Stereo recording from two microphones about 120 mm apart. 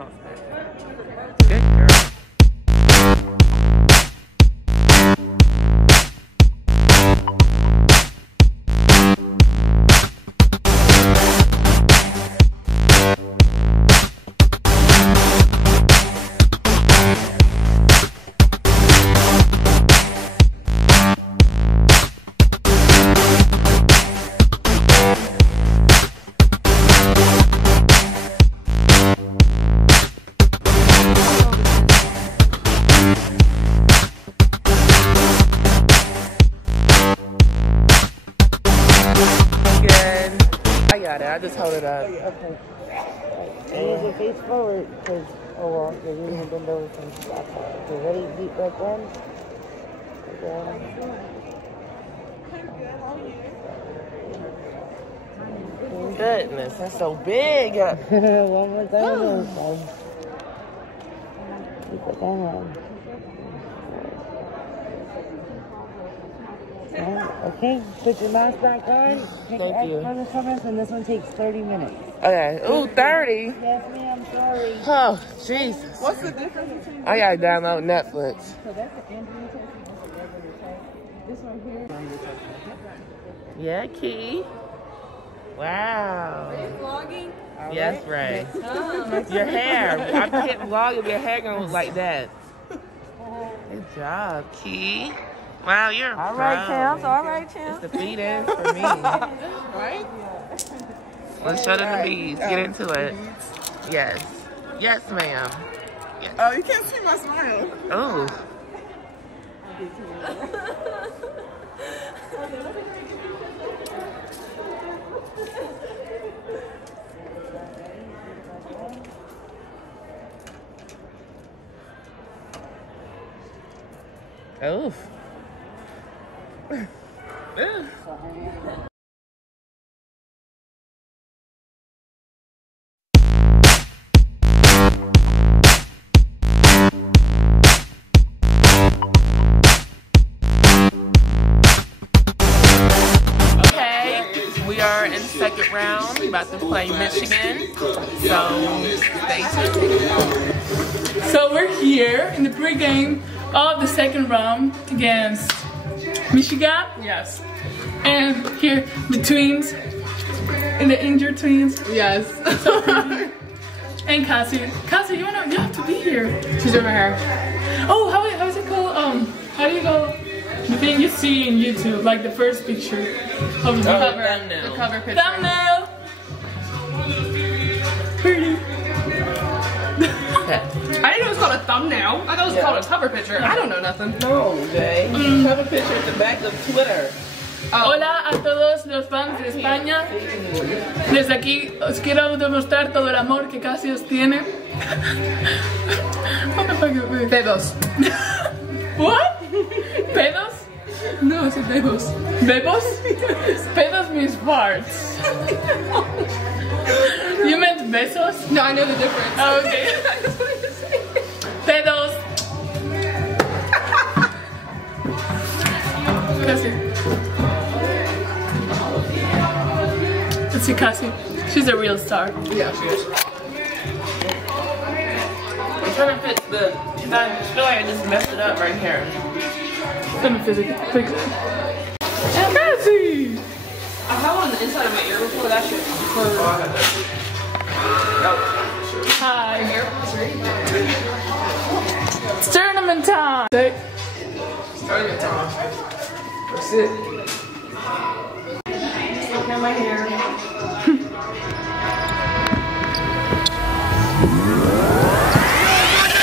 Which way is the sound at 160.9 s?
Centre (ahead or behind).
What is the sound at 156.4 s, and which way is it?
A woman's voice, 10° right (ahead or behind).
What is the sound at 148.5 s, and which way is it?
Speech, 30° left (ahead or behind).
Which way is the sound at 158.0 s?
5° right (ahead or behind).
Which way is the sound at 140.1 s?
Centre (ahead or behind).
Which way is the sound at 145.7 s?
Centre (ahead or behind).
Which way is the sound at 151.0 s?
5° right (ahead or behind).